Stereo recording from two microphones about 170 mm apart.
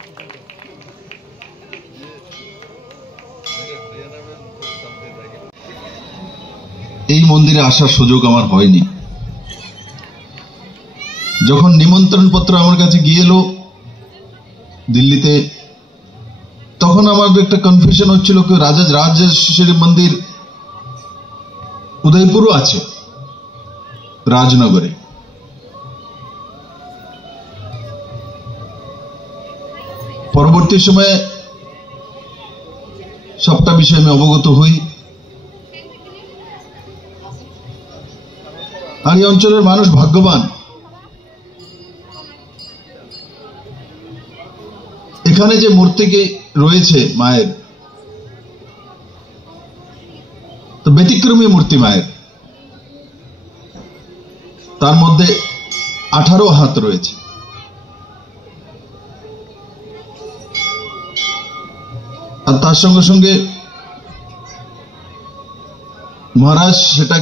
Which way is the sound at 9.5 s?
35° left (ahead or behind).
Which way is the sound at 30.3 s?
25° right (ahead or behind).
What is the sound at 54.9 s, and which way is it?
A man's voice, 25° right (ahead or behind).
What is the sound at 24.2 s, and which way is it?
A man's voice, 25° right (ahead or behind).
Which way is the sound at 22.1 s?
25° right (ahead or behind).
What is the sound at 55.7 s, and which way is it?
Music, 20° right (ahead or behind).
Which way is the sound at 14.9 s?
25° right (ahead or behind).